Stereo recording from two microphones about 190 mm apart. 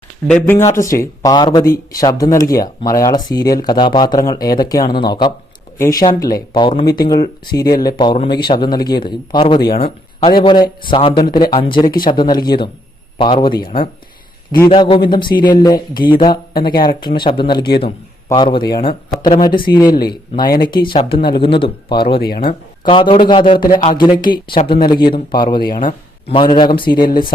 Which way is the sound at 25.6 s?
50° left (ahead or behind).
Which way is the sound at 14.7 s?
25° left (ahead or behind).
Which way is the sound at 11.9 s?
50° left (ahead or behind).